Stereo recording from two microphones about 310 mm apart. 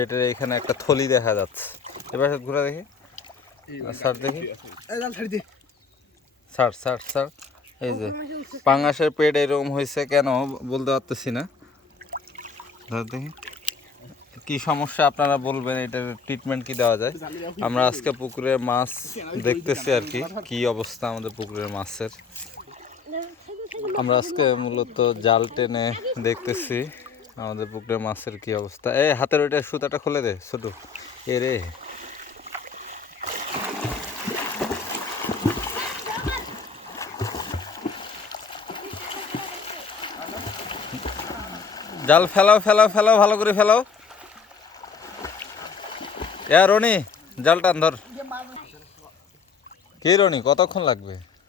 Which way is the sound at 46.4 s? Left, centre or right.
Centre.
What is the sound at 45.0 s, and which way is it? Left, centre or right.
Boat, centre.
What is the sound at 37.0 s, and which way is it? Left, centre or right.
Boat, centre.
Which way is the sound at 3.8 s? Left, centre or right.
Centre.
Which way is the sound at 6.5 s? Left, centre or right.
Centre.